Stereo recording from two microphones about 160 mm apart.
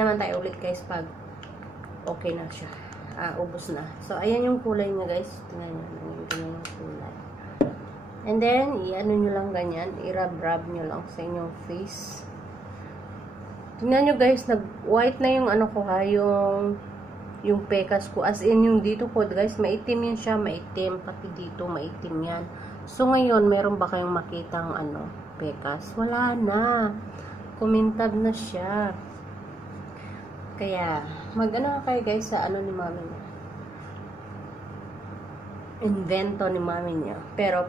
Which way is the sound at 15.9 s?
Centre (ahead or behind).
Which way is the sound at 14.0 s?
5° left (ahead or behind).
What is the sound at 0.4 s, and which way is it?
A woman's voice, 10° left (ahead or behind).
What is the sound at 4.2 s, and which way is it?
A woman's voice, 15° left (ahead or behind).